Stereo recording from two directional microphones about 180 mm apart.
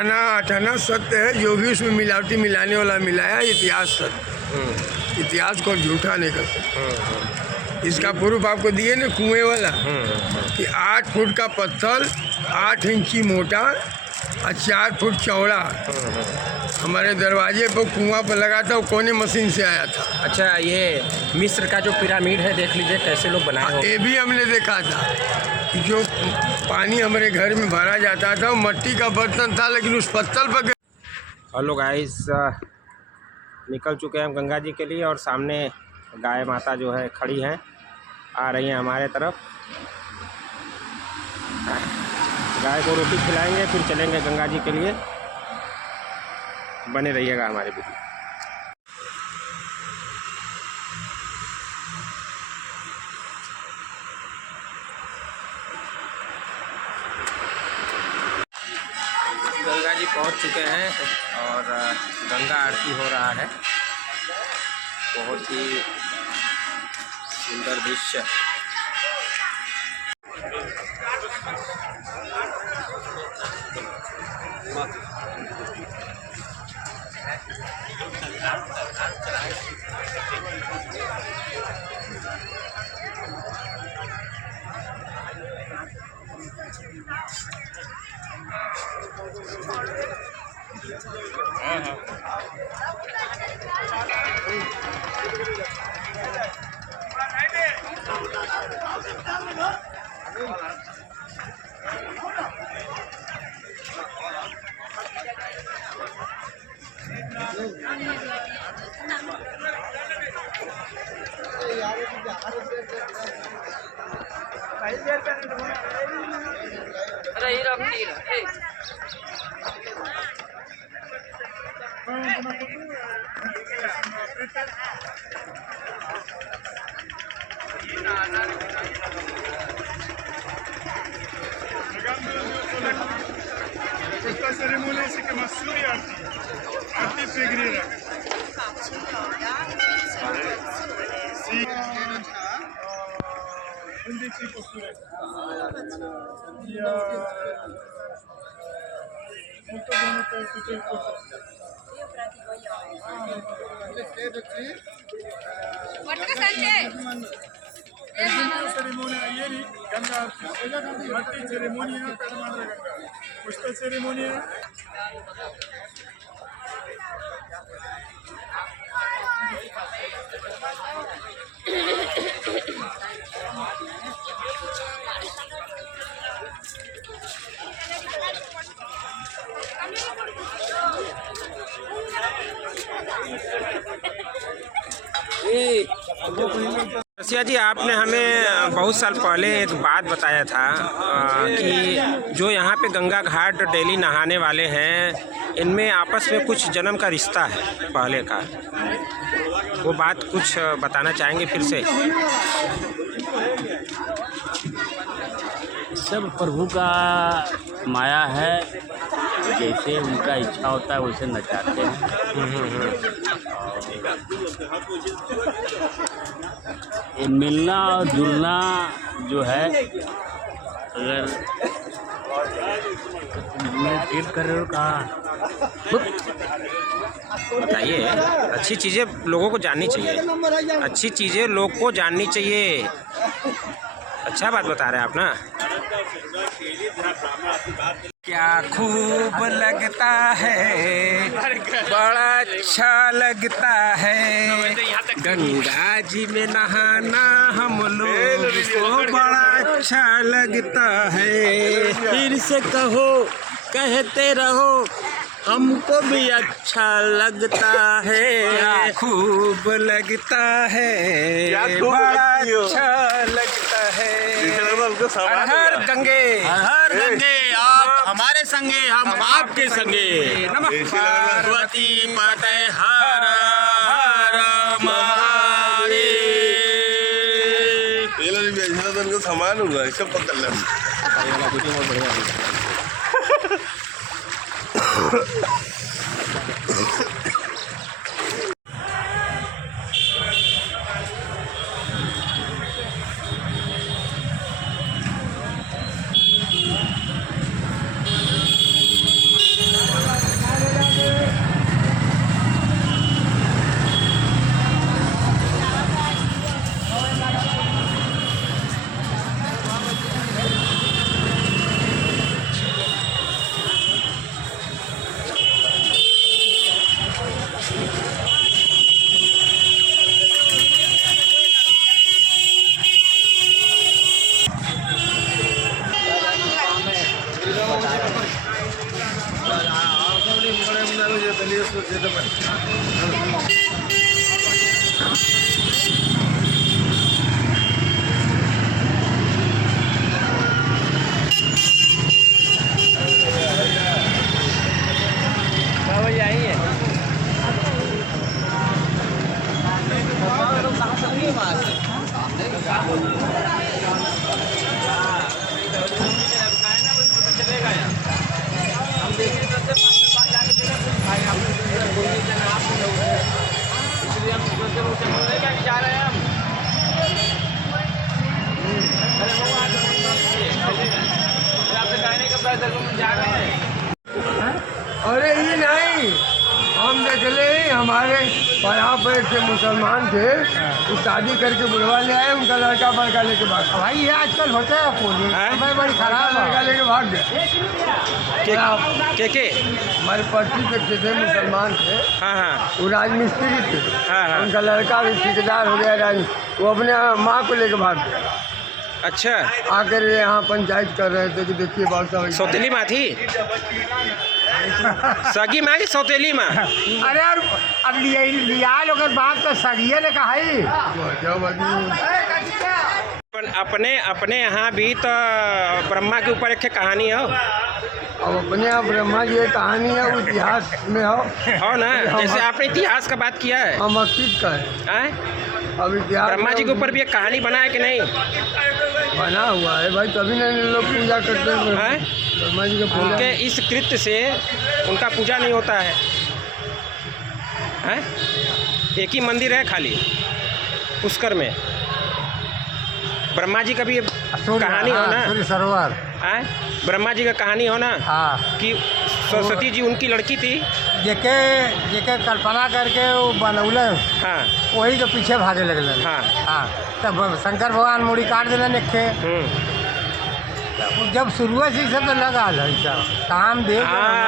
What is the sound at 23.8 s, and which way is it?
A man's voice, 25° left (ahead or behind).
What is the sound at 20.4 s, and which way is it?
Speech, 10° right (ahead or behind).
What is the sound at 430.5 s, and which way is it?
Speech, 20° left (ahead or behind).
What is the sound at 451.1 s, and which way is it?
A man's voice, 20° left (ahead or behind).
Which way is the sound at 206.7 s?
20° right (ahead or behind).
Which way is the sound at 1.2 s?
10° left (ahead or behind).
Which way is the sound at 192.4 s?
Centre (ahead or behind).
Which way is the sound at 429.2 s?
5° right (ahead or behind).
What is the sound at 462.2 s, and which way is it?
A man's voice, centre (ahead or behind).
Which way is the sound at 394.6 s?
15° left (ahead or behind).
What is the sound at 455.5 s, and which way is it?
A man's voice, 20° left (ahead or behind).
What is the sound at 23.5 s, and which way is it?
Speech, 10° right (ahead or behind).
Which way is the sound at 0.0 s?
10° left (ahead or behind).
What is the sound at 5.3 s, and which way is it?
Speech, 20° left (ahead or behind).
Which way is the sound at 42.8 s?
85° right.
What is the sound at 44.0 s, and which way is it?
Speech, 15° right (ahead or behind).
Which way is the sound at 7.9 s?
20° left (ahead or behind).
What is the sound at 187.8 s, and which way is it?
Speech, centre (ahead or behind).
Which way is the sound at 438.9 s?
Centre (ahead or behind).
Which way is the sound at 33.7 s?
5° right (ahead or behind).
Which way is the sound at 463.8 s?
Centre (ahead or behind).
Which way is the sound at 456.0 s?
5° right (ahead or behind).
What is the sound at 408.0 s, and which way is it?
A man's voice, 40° left (ahead or behind).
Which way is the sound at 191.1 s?
15° right (ahead or behind).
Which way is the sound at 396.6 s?
Centre (ahead or behind).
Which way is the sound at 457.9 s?
20° left (ahead or behind).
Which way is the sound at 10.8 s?
15° left (ahead or behind).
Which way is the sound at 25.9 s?
25° right (ahead or behind).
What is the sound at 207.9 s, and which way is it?
Speech, 15° right (ahead or behind).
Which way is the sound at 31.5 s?
10° right (ahead or behind).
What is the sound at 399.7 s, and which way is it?
A man's voice, 15° left (ahead or behind).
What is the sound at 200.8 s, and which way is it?
Speech, centre (ahead or behind).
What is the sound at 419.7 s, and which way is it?
Speech, 20° left (ahead or behind).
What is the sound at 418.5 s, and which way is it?
Speech, 20° left (ahead or behind).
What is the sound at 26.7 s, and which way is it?
A man's voice, 10° left (ahead or behind).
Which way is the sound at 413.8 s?
5° left (ahead or behind).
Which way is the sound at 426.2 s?
5° right (ahead or behind).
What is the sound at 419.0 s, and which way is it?
Speech, centre (ahead or behind).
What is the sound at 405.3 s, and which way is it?
A man's voice, 5° left (ahead or behind).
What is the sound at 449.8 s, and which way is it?
A man's voice, centre (ahead or behind).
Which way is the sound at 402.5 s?
5° left (ahead or behind).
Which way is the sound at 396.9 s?
15° left (ahead or behind).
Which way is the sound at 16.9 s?
15° left (ahead or behind).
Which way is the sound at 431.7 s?
Centre (ahead or behind).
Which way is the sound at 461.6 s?
25° left (ahead or behind).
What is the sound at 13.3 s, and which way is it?
A man's voice, 10° left (ahead or behind).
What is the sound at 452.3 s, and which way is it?
A man's voice, 5° right (ahead or behind).